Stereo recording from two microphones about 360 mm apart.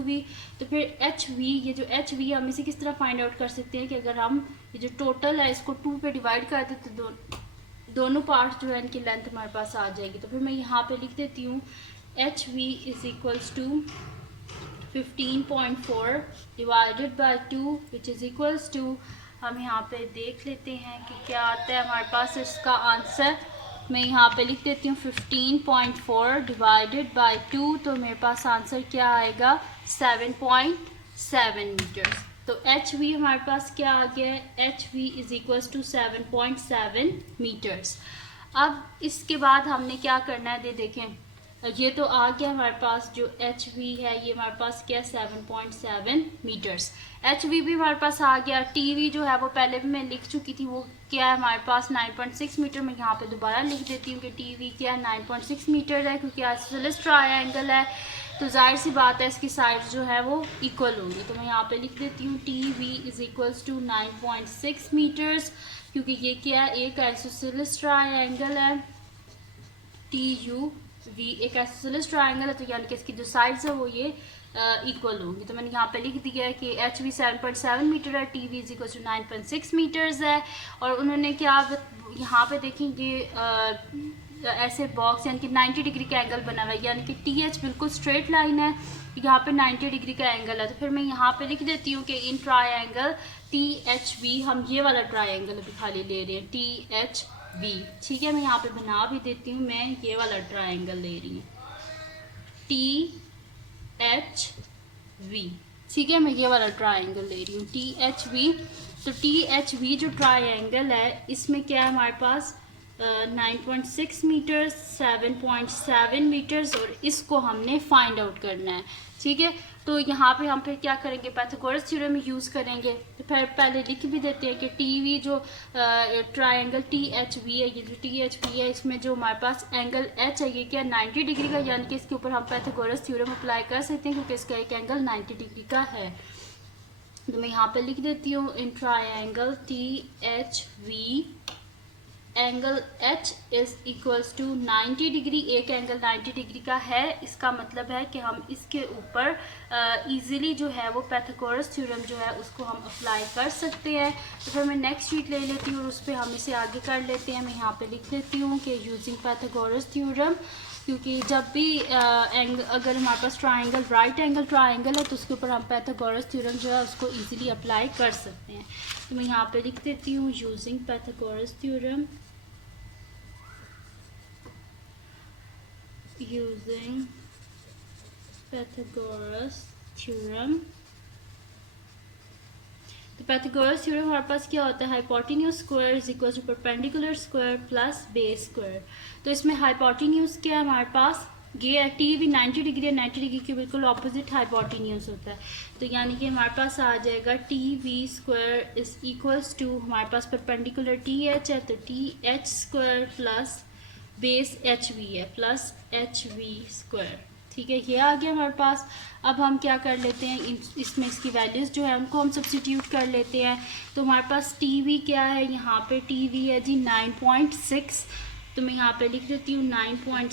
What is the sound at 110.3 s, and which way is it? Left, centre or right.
A woman's voice, centre.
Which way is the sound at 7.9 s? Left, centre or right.
Centre.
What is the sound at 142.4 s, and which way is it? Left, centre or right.
A woman's voice, centre.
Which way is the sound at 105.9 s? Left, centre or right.
Centre.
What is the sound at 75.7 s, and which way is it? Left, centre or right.
A woman's voice, centre.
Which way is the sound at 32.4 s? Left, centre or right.
Centre.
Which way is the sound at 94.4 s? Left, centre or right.
Centre.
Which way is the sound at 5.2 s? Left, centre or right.
Centre.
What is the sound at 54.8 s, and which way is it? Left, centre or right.
A woman's voice, centre.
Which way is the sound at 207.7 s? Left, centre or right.
Centre.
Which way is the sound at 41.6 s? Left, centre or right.
Centre.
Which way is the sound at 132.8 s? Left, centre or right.
Centre.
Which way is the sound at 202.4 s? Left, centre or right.
Right.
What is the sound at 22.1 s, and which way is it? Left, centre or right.
A woman's voice, centre.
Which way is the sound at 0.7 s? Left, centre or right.
Centre.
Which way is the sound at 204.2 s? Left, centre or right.
Centre.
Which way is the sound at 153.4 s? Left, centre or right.
Centre.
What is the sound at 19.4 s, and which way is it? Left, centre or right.
A woman's voice, centre.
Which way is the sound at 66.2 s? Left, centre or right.
Centre.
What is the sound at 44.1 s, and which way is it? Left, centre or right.
A woman's voice, centre.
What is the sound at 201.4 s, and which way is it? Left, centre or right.
A woman's voice, right.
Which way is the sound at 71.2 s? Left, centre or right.
Centre.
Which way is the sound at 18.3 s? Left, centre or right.
Centre.